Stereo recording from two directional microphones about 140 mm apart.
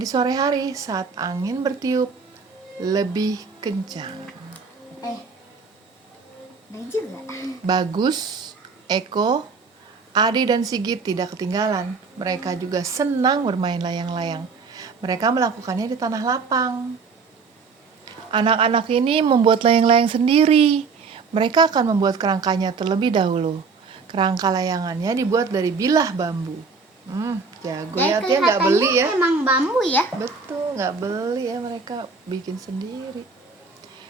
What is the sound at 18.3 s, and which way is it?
Speech, 40° right (ahead or behind).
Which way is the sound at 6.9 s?
20° left (ahead or behind).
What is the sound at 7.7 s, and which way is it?
A woman's voice, 30° right (ahead or behind).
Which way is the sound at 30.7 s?
20° right (ahead or behind).